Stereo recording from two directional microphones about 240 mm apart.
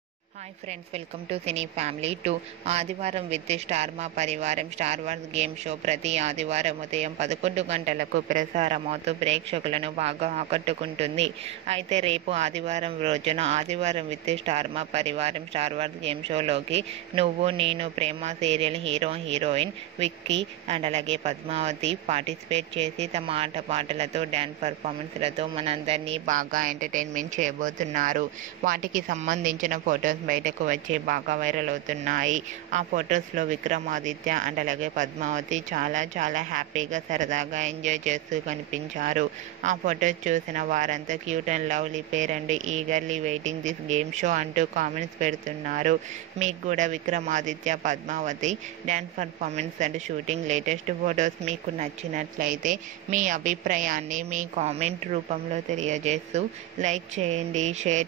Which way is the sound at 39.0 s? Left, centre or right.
Right.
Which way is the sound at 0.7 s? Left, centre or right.
Right.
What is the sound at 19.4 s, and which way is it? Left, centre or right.
Speech, right.